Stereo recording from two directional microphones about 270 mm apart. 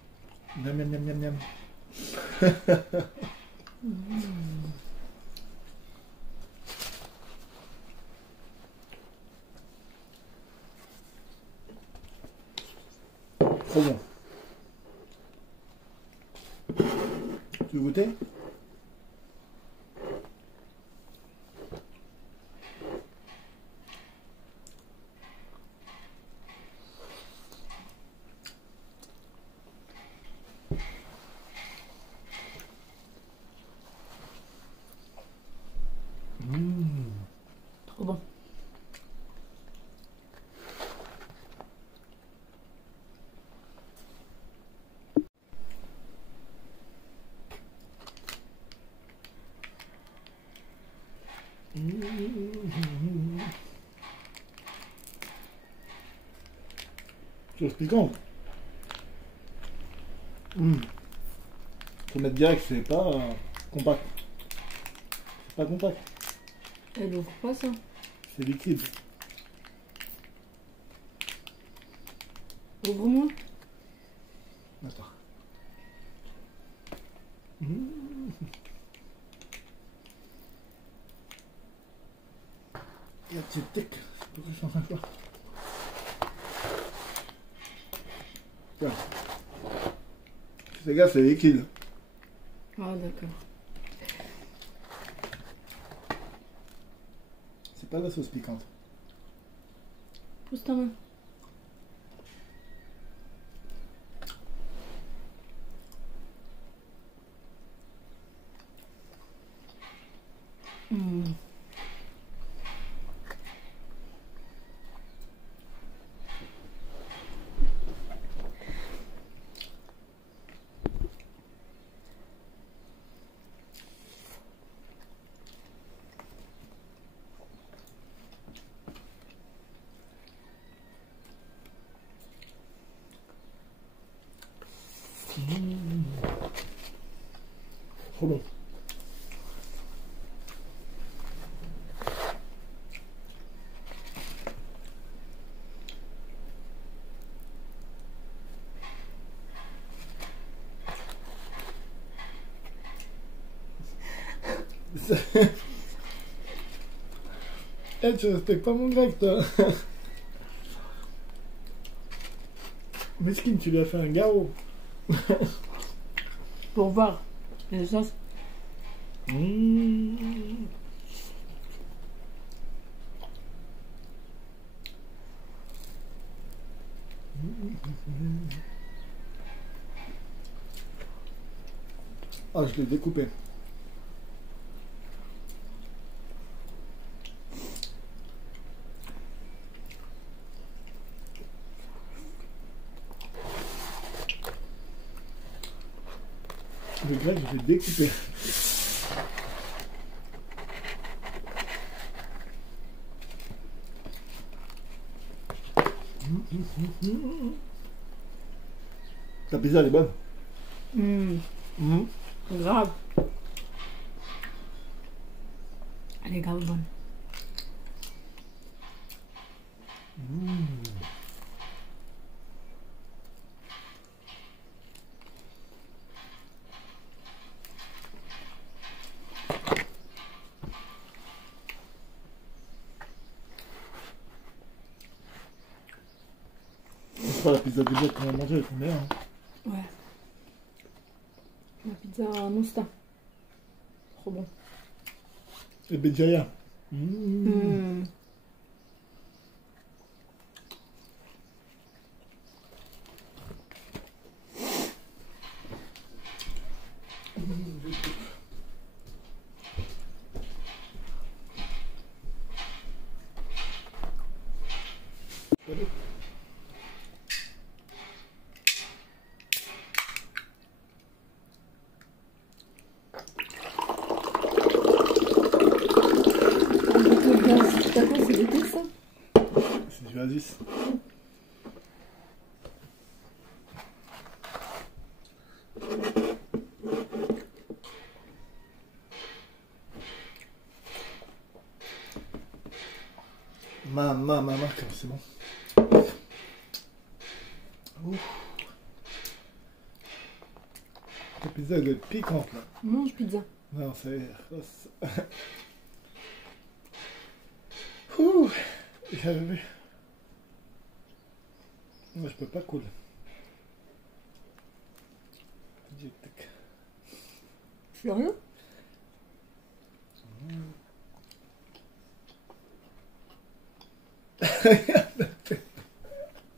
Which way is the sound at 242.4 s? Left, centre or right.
Centre.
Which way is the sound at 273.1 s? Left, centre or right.
Centre.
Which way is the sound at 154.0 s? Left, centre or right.
Centre.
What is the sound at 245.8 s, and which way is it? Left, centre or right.
Speech, centre.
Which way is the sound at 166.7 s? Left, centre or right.
Centre.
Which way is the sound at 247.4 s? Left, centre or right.
Centre.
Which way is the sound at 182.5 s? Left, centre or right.
Centre.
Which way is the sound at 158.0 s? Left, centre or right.
Centre.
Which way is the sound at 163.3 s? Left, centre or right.
Centre.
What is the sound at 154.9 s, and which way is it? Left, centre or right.
Speech, centre.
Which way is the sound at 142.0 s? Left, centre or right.
Centre.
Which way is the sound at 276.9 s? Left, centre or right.
Centre.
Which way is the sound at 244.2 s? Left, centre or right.
Centre.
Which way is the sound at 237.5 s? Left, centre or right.
Centre.